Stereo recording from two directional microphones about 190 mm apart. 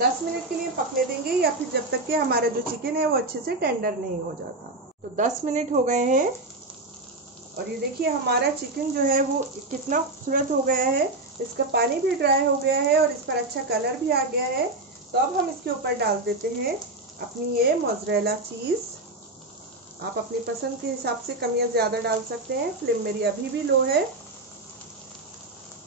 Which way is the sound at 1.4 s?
60° right (ahead or behind).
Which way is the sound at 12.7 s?
60° right (ahead or behind).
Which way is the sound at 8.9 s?
50° right (ahead or behind).